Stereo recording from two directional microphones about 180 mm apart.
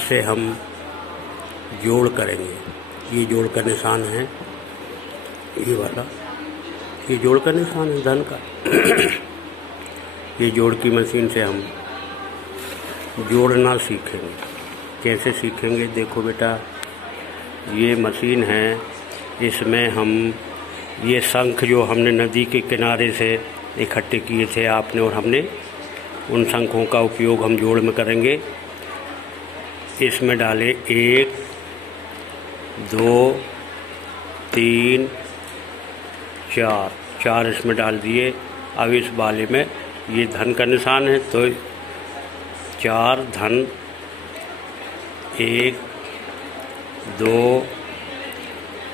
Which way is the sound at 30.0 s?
10° left (ahead or behind).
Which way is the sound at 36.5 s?
5° left (ahead or behind).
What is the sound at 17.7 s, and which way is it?
Speech, 10° left (ahead or behind).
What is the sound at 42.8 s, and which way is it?
A man's voice, centre (ahead or behind).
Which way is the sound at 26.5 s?
5° left (ahead or behind).